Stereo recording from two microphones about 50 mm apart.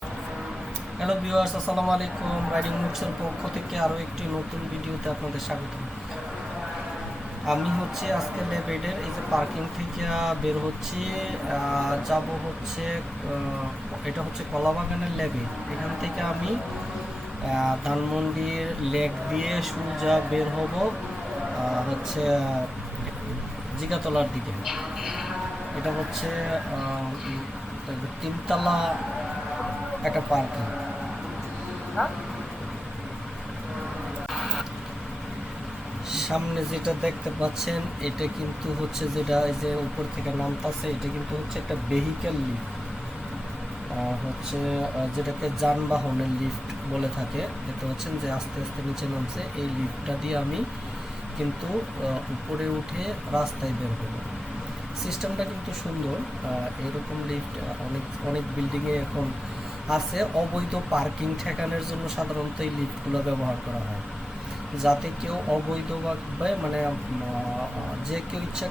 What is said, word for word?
Hello viewers, আসসালামু আলাইকুম। Riding নোটসের পক্ষ থেকে আরও একটি নতুন ভিডিওতে আপনাদের স্বাগত। আমি হচ্ছে আজকে লেবেডের এই যে পার্কিং থেকে বের হচ্ছি, যাব হচ্ছে এটা হচ্ছে কলাবাগানের লেবেড। এখান থেকে আমি ধানমন্ডির লেক দিয়ে সোজা বের হব হচ্ছে জিগাতলার দিকে। এটা হচ্ছে তিনতলা একটা পার্কিং। সামনে যেটা দেখতে পাচ্ছেন এটা কিন্তু হচ্ছে যেটা এই যে উপর থেকে নামতাছে, এটা কিন্তু হচ্ছে একটা ভেহিক্যাল লিফট, হচ্ছে যেটাকে যানবাহনের লিফট বলে থাকে। দেখতে পাচ্ছেন যে আস্তে আস্তে নিচে নামছে। এই লিফটটা দিয়ে আমি কিন্তু উপরে উঠে রাস্তায় বের হব। সিস্টেমটা কিন্তু সুন্দর। এরকম লিফট অনেক অনেক বিল্ডিংয়ে এখন আছে। অবৈধ পার্কিং ঠেকানোর জন্য সাধারণত এই লিফটগুলো ব্যবহার করা হয়, যাতে কেউ অবৈধভাবে মানে যে কেউ ইচ্ছা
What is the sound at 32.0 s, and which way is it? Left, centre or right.
Speech, centre.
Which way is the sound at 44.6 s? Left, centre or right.
Centre.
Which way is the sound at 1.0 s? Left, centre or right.
Centre.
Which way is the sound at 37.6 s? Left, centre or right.
Centre.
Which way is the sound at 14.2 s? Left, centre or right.
Centre.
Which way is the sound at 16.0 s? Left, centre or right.
Centre.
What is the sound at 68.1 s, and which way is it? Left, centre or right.
Speech, centre.